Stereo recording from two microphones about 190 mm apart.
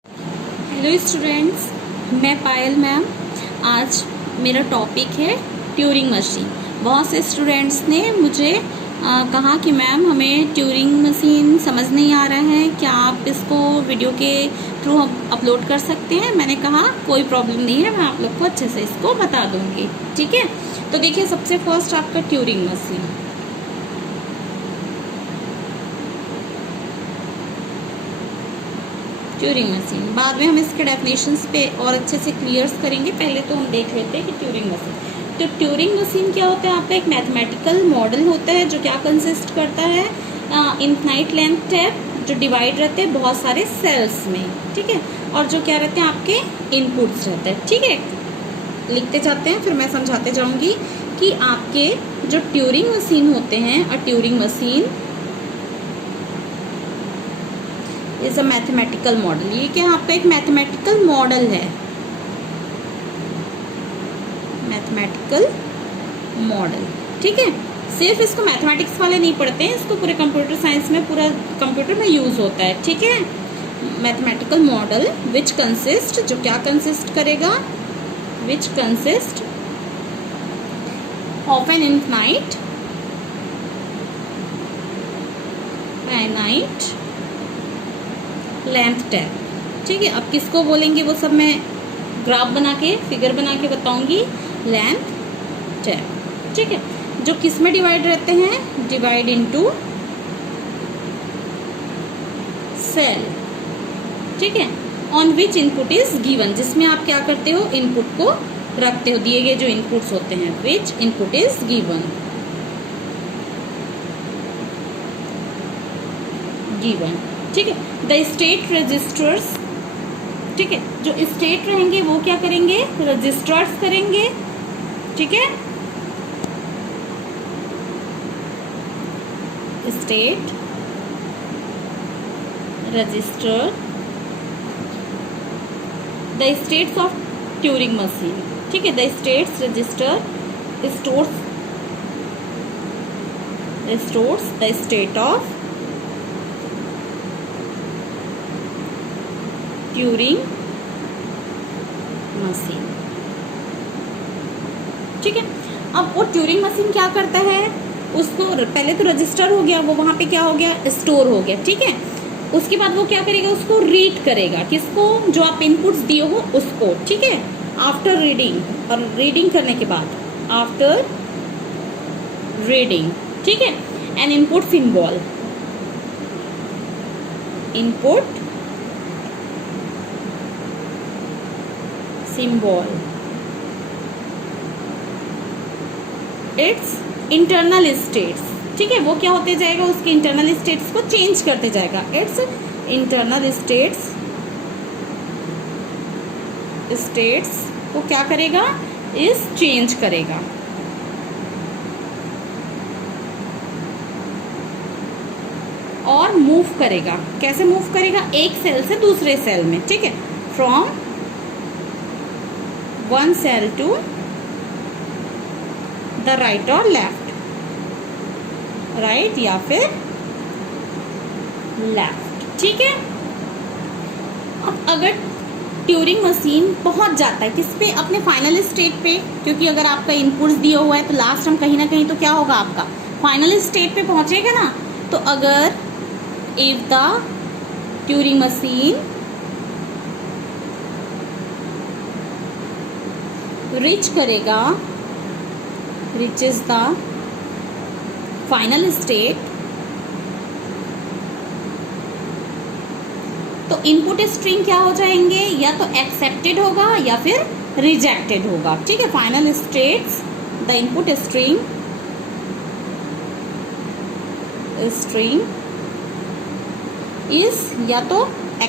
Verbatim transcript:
Hello students, मैं पायल ma'am. आज मेरा टॉपिक है ट्यूरिंग मशीन। बहुत से स्टूडेंट्स ने मुझे आ, कहा कि मैम हमें ट्यूरिंग मशीन समझ नहीं आ रहा है, क्या आप इसको वीडियो के थ्रू अपलोड कर सकते हैं। मैंने कहा कोई प्रॉब्लम नहीं है, मैं आप लोग को अच्छे से इसको बता दूंगी। ठीक है, तो देखिए सबसे फर्स्ट आपका ट्यूरिंग मशीन। ट्यूरिंग मशीन बाद में हम इसके डेफिनेशंस पे और अच्छे से क्लियर्स करेंगे। पहले तो हम देख लेते हैं कि ट्यूरिंग मशीन। तो ट्यूरिंग मशीन क्या होता है? आपका एक मैथमेटिकल मॉडल होता है जो क्या कंसिस्ट करता है, इनफाइनाइट लेंथ टैप जो डिवाइड रहते हैं बहुत सारे सेल्स में। ठीक है, और जो क्या रहते हैं आपके इनपुट्स रहते हैं। ठीक है, लिखते जाते हैं फिर मैं समझाते जाऊंगी कि आपके जो ट्यूरिंग मशीन होते हैं, अ Turing machine is a mathematical model. ये क्या आपका एक मैथमेटिकल मॉडल है, मैथमेटिकल मॉडल। ठीक है, सिर्फ इसको मैथमेटिक्स वाले नहीं पढ़ते हैं, इसको पूरे कंप्यूटर साइंस में, पूरा कंप्यूटर में यूज होता है। ठीक है, मैथमेटिकल मॉडल विच कंसिस्ट, जो क्या कंसिस्ट करेगा, which consist of an infinite finite length tap. ठीक है, अब किसको बोलेंगे वो सब मैं ग्राफ बना के, फिगर बना के बताऊंगी। लेंथ टैप, ठीक है, जो किस में डिवाइड रहते हैं, डिवाइड इनटू सेल। ठीक है, on which input is given, जिसमें आप क्या करते हो, इनपुट को रखते हो, दिए गए जो इनपुट्स होते हैं, which input is given given ठीक है, द स्टेट रजिस्टर्स। ठीक है, जो स्टेट रहेंगे वो क्या करेंगे, रजिस्टर्स करेंगे। ठीक है, state register the states of Turing machine. ठीक है, the states register stores stores the state of Turing machine. ठीक है, अब वो ट्यूरिंग मशीन क्या करता है, उसको पहले तो रजिस्टर हो गया, वो वहां पे क्या हो गया, स्टोर हो गया। ठीक है, उसके बाद वो क्या करेगा, उसको रीड करेगा, किसको, जो आप इनपुट्स दिए हो उसको। ठीक है, आफ्टर रीडिंग, और रीडिंग करने के बाद, आफ्टर रीडिंग, ठीक है, N inputs involve input symbol its internal states। ठीक है, वो क्या होते जाएगा, उसके इंटरनल स्टेट्स को चेंज करते जाएगा। इट्स इंटरनल स्टेट्स स्टेट्स को क्या करेगा, इस चेंज करेगा। और मूव करेगा, कैसे मूव करेगा, एक सेल से दूसरे सेल में। ठीक है, from one cell to the right or left, right या फिर left। ठीक है, अब अगर ट्यूरिंग मशीन पहुंच जाता है किस पे, अपने फाइनल स्टेट पे, क्योंकि अगर आपका इनपुट्स दिया हुआ है तो लास्ट हम कहीं ना कहीं तो क्या होगा, आपका फाइनल स्टेट पे पहुंचेगा ना। तो अगर if the Turing machine rich करेगा, रिचेस द फाइनल स्टेट, तो इनपुट स्ट्रिंग क्या हो जाएंगे, या तो एक्सेप्टेड होगा या फिर रिजेक्टेड होगा। ठीक है, final states the input string string is या तो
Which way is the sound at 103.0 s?
25° right (ahead or behind).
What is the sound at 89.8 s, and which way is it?
A woman's voice, 25° right (ahead or behind).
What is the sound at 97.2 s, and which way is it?
A woman's voice, 25° right (ahead or behind).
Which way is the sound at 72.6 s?
30° right (ahead or behind).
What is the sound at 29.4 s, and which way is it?
A woman's voice, 20° right (ahead or behind).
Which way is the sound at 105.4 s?
30° right (ahead or behind).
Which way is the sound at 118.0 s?
30° right (ahead or behind).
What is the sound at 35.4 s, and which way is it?
A woman's voice, 30° right (ahead or behind).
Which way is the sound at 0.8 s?
25° right (ahead or behind).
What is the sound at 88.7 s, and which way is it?
A woman's voice, 25° right (ahead or behind).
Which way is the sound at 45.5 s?
25° right (ahead or behind).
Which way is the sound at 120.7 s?
35° right (ahead or behind).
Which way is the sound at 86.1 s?
20° right (ahead or behind).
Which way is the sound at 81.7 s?
20° right (ahead or behind).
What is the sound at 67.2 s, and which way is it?
A woman's voice, 25° right (ahead or behind).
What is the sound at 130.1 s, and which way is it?
Speech, 15° left (ahead or behind).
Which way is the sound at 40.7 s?
30° right (ahead or behind).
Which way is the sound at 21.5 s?
25° right (ahead or behind).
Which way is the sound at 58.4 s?
20° right (ahead or behind).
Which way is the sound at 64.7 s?
25° right (ahead or behind).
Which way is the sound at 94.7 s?
25° right (ahead or behind).